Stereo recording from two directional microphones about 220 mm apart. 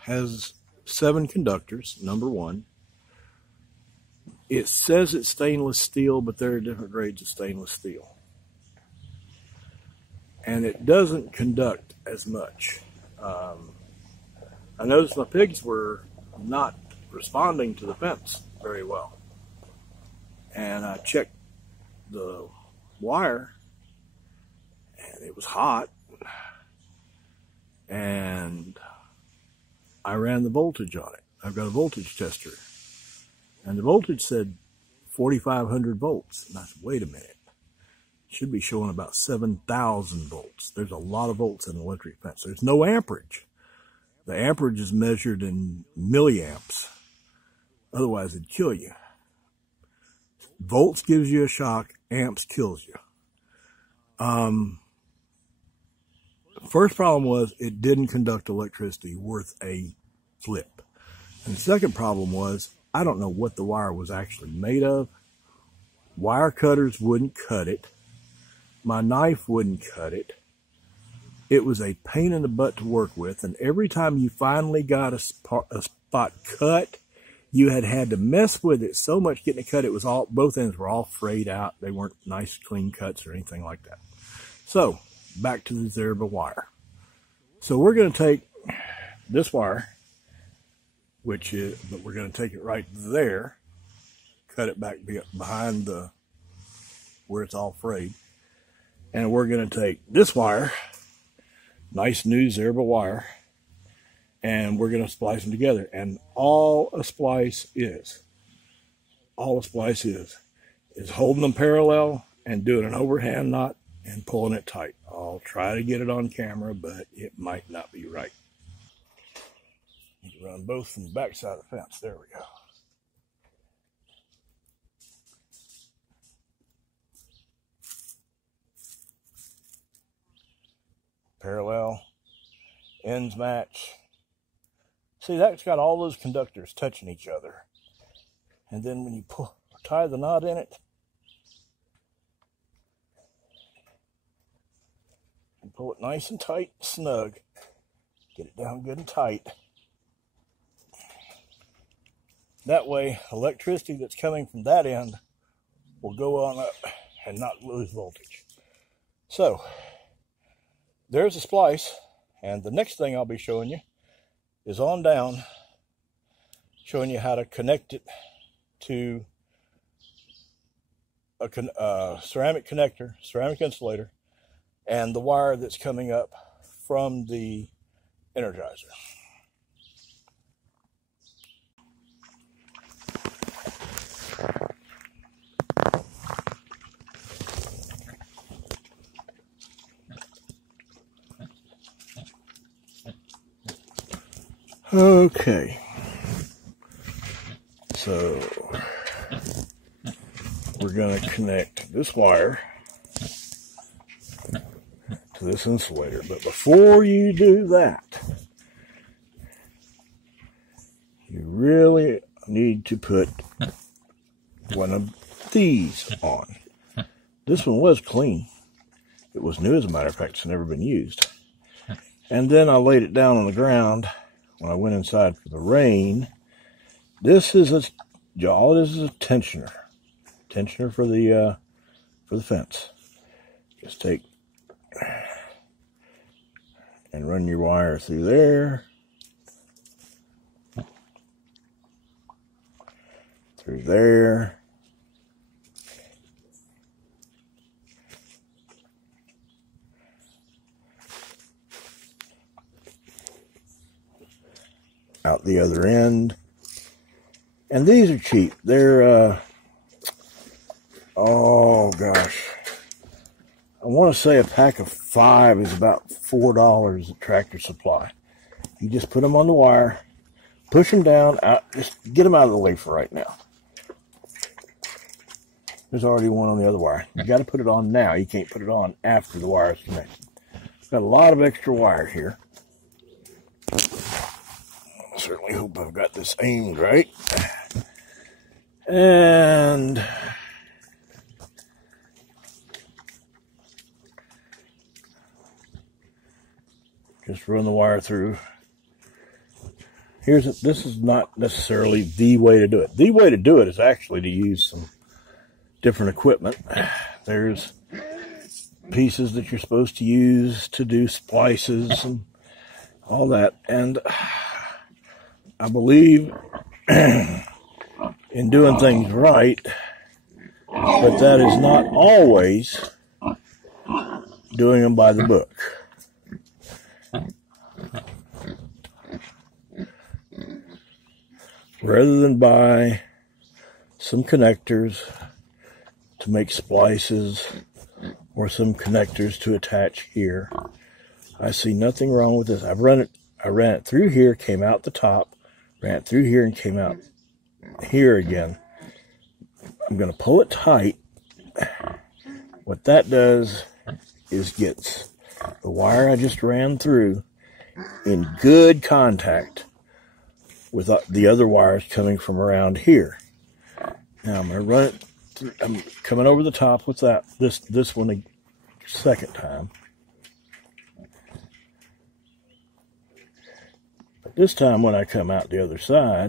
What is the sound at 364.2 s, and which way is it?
Speech, 55° left (ahead or behind).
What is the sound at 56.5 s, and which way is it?
Speech, 5° left (ahead or behind).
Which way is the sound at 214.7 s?
50° left (ahead or behind).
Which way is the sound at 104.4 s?
Centre (ahead or behind).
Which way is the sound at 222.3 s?
50° left (ahead or behind).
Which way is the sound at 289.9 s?
60° left (ahead or behind).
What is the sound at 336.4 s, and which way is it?
Speech, 50° left (ahead or behind).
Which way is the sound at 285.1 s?
60° left (ahead or behind).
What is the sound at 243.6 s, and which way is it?
Speech, 50° left (ahead or behind).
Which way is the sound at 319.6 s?
60° left (ahead or behind).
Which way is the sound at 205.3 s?
50° left (ahead or behind).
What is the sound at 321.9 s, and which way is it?
Speech, 65° left (ahead or behind).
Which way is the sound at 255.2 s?
55° left (ahead or behind).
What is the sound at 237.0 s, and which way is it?
Speech, 70° left (ahead or behind).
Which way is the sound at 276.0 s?
50° left (ahead or behind).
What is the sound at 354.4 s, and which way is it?
Speech, 60° left (ahead or behind).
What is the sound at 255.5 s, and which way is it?
Speech, 55° left (ahead or behind).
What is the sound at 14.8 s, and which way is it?
Speech, 15° left (ahead or behind).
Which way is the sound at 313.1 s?
55° left (ahead or behind).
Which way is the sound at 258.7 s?
55° left (ahead or behind).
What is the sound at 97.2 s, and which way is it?
Speech, centre (ahead or behind).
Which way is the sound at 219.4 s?
45° left (ahead or behind).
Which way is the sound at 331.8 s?
55° left (ahead or behind).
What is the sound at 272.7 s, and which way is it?
Speech, 50° left (ahead or behind).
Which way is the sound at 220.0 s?
75° left (ahead or behind).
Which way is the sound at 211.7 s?
45° left (ahead or behind).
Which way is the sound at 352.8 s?
55° left (ahead or behind).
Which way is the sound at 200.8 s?
55° left (ahead or behind).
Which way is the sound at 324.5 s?
85° left.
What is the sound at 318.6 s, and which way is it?
Speech, 50° left (ahead or behind).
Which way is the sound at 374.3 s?
90° left.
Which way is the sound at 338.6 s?
55° left (ahead or behind).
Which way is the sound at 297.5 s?
60° left (ahead or behind).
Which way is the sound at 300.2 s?
55° left (ahead or behind).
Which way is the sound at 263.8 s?
45° left (ahead or behind).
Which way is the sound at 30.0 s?
10° left (ahead or behind).